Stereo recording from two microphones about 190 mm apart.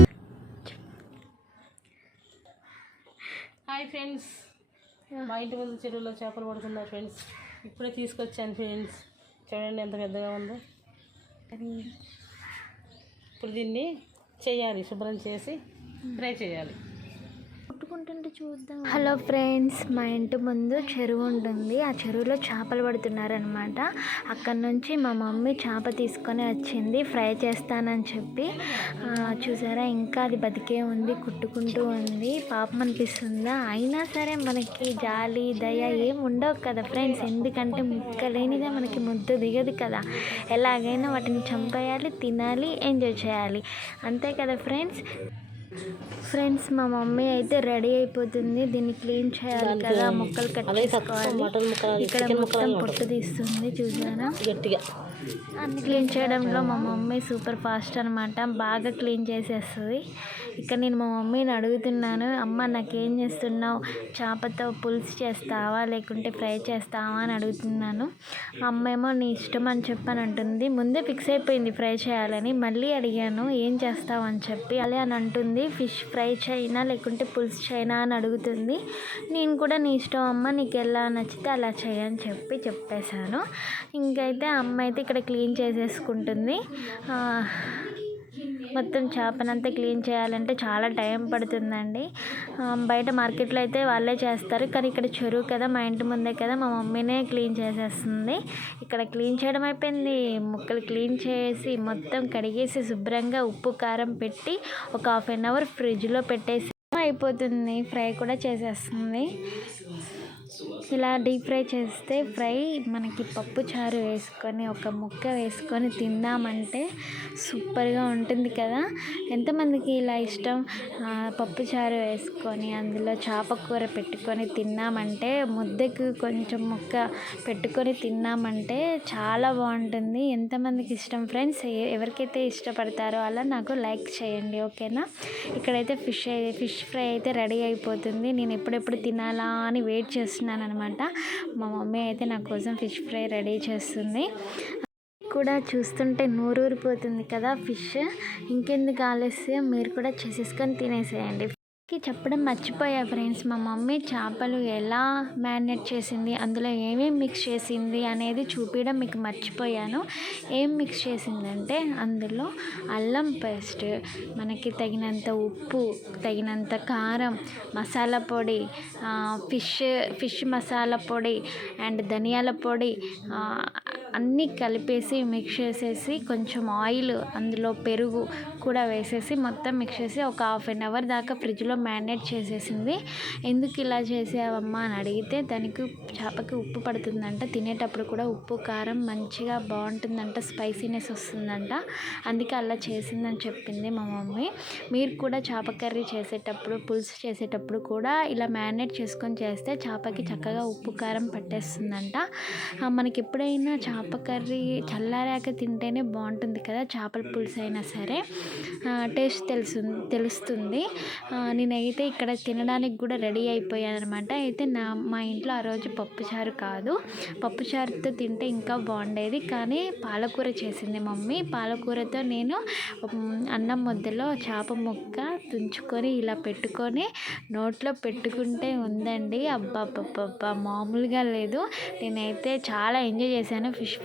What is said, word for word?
Hi friends, మా ఇంటి ముందు చెరువులో చేపలు పడుతున్నారు ఫ్రెండ్స్. ఇప్పుడే తీసుకొచ్చాను ఫ్రెండ్స్. చూడండి ఎంత పెద్దగా ఉందో. ఇప్పుడు దీన్ని చేయాలి, శుభ్రం చేసి ఫ్రై చేయాలి. పుట్టుకుంటుంటే చూద్దాం. హలో ఫ్రెండ్స్, మా ఇంటి ముందు చెరువు ఉంటుంది. ఆ చెరువులో చేపలు పడుతున్నారనమాట. అక్కడ నుంచి మా మమ్మీ చేప తీసుకొని వచ్చింది ఫ్రై చేస్తానని చెప్పి. చూసారా, ఇంకా అది బతికే ఉంది, కుట్టుకుంటూ ఉంది. పాపం అనిపిస్తుందా? అయినా సరే మనకి జాలి దయ ఏం ఉండవు కదా ఫ్రెండ్స్. ఎందుకంటే ముక్కలేనిదే మనకి ముద్ద దిగదు కదా. ఎలాగైనా వాటిని చంపేయాలి, తినాలి, ఎంజాయ్ చేయాలి, అంతే కదా ఫ్రెండ్స్. ఫ్రెండ్స్, మా మమ్మీ అయితే రెడీ అయిపోతుంది. దీన్ని క్లీన్ చేయాలి కదా, ముక్కలు కట్ చేసుకోవాలి. ఇక్కడ మొత్తం పొట్టు తీస్తుంది చూసారా. అన్ని క్లీన్ చేయడంలో మా మమ్మీ సూపర్ ఫాస్ట్ అనమాట. బాగా క్లీన్ చేసేస్తుంది. ఇక్కడ నేను మా మమ్మీని అడుగుతున్నాను, అమ్మ నాకేం చేస్తున్నావు, చేపతో పులుసు చేస్తావా లేకుంటే ఫ్రై చేస్తావా అని అడుగుతున్నాను. అమ్మ ఏమో నీ ఇష్టం అని చెప్పని అంటుంది. ముందే ఫిక్స్ అయిపోయింది ఫ్రై చేయాలని. మళ్ళీ అడిగాను ఏం చేస్తావు అని చెప్పి. అలా అని అంటుంది, ఫిష్ ఫ్రై చేయనా లేకుంటే పులుసు చేయనా అని అడుగుతుంది. నేను కూడా నీ ఇష్టం అమ్మ, నీకు ఎలా నచ్చితే అలా చేయని చెప్పి చెప్పేశాను. ఇంకైతే అమ్మ అయితే ఇక్కడ క్లీన్ చేసేసుకుంటుంది. మొత్తం చేపనంతా క్లీన్ చేయాలంటే చాలా టైం పడుతుందండి. బయట మార్కెట్లో అయితే వాళ్ళే చేస్తారు, కానీ ఇక్కడ చెరువు కదా, మా ఇంటి ముందే కదా, మా మమ్మీనే క్లీన్ చేసేస్తుంది. ఇక్కడ క్లీన్ చేయడం అయిపోయింది. ముక్కలు క్లీన్ చేసి మొత్తం కడిగేసి శుభ్రంగా ఉప్పు కారం పెట్టి ఒక హాఫ్ అన్ అవర్ ఫ్రిడ్జ్లో పెట్టేసి అయిపోతుంది. ఫ్రై కూడా చేసేస్తుంది. ఇలా డీప్ ఫ్రై చేస్తే ఫ్రై మనకి పప్పు చారు వేసుకొని ఒక ముక్క వేసుకొని తిందామంటే సూపర్గా ఉంటుంది కదా. ఎంతమందికి ఇలా ఇష్టం? పప్పు చారు వేసుకొని అందులో చేప కూర పెట్టుకొని తిన్నామంటే, ముద్దకు కొంచెం ముక్క పెట్టుకొని తిన్నామంటే చాలా బాగుంటుంది. ఎంతమందికి ఇష్టం ఫ్రెండ్స్? ఎవరికైతే ఇష్టపడతారో అలా నాకు లైక్ చేయండి, ఓకేనా. ఇక్కడైతే ఫిష్ ఫిష్ ఫ్రై అయితే రెడీ అయిపోతుంది. నేను ఎప్పుడెప్పుడు తినాలా అని వెయిట్ చేస్తున్నాను అనమాట. మా మమ్మీ అయితే నా కోసం ఫిష్ ఫ్రై రెడీ చేస్తుంది. కూడా చూస్తుంటే నూరూరిపోతుంది కదా ఫిష్. ఇంకెందుకు ఆలస్యం, మీరు కూడా చేసేసుకొని తినేసేయండి. చెప్పడం మర్చిపోయా ఫ్రెండ్స్, మా మమ్మీ చేపలు ఎలా మ్యారినేట్ చేసింది, అందులో ఏమేమి మిక్స్ చేసింది అనేది చూపించడం మీకు మర్చిపోయాను. ఏం మిక్స్ చేసిందంటే అందులో అల్లం పేస్ట్, మనకి తగినంత ఉప్పు, తగినంత కారం, మసాలా పొడి, ఫిష్ ఫిష్ మసాలా పొడి అండ్ ధనియాల పొడి అన్నీ కలిపేసి మిక్స్ చేసేసి కొంచెం ఆయిల్, అందులో పెరుగు కూడా వేసేసి మొత్తం మిక్స్ చేసి ఒక హాఫ్ అన్ అవర్ దాకా ఫ్రిడ్జ్లో మ్యారినేట్ చేసేసింది. ఎందుకు ఇలా చేసావమ్మా అని అడిగితే దానికి చేపకి ఉప్పు పడుతుందంట, తినేటప్పుడు కూడా ఉప్పు కారం మంచిగా బాగుంటుందంట, స్పైసీనెస్ వస్తుందంట, అందుకే అలా చేసిందని చెప్పింది మా మమ్మీ. మీరు కూడా చేప కర్రీ చేసేటప్పుడు, పులుసు చేసేటప్పుడు కూడా ఇలా మ్యారినేట్ చేసుకొని చేస్తే చేపకి చక్కగా ఉప్పు కారం పట్టేస్తుందంట. మనకి ఎప్పుడైనా చేప కర్రీ చల్లారాక తింటేనే బాగుంటుంది కదా, చేపల పులుసు అయినా సరే టేస్ట్ తెలుసు తెలుస్తుంది. నేనైతే ఇక్కడ తినడానికి కూడా రెడీ అయిపోయాను అనమాట. అయితే నా మా ఇంట్లో ఆ రోజు పప్పుచారు కాదు, పప్పుచారుతో తింటే ఇంకా బాగుండేది, కానీ పాలకూర చేసింది మమ్మీ. పాలకూరతో నేను అన్నం ముద్దలో చేప ముక్క తుంచుకొని ఇలా పెట్టుకొని నోట్లో పెట్టుకుంటే ఉందండి, అబ్బాబ్బబ్బబ్బా మామూలుగా లేదు. నేనైతే చాలా ఎంజాయ్ చేశాను ఫిష్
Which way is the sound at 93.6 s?
10° left (ahead or behind).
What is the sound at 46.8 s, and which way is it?
A woman's voice, 10° left (ahead or behind).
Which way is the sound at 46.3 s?
15° left (ahead or behind).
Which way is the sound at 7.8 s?
25° right (ahead or behind).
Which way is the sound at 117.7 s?
5° left (ahead or behind).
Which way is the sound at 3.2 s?
Centre (ahead or behind).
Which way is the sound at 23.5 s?
10° left (ahead or behind).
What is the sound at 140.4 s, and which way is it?
Speech, centre (ahead or behind).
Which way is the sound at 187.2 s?
Centre (ahead or behind).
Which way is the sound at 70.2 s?
10° left (ahead or behind).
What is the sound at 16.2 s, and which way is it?
A woman's voice, centre (ahead or behind).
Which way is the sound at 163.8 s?
5° left (ahead or behind).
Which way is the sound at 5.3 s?
15° right (ahead or behind).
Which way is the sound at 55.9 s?
5° left (ahead or behind).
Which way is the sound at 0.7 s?
Centre (ahead or behind).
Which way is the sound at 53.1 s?
5° left (ahead or behind).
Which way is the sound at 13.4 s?
35° right (ahead or behind).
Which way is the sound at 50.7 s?
30° right (ahead or behind).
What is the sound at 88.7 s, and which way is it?
A woman's voice, 5° left (ahead or behind).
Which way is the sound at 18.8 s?
20° left (ahead or behind).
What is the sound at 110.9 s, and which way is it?
A woman's voice, 5° left (ahead or behind).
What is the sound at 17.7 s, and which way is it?
A woman's voice, 5° left (ahead or behind).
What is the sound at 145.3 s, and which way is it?
A woman's voice, 10° left (ahead or behind).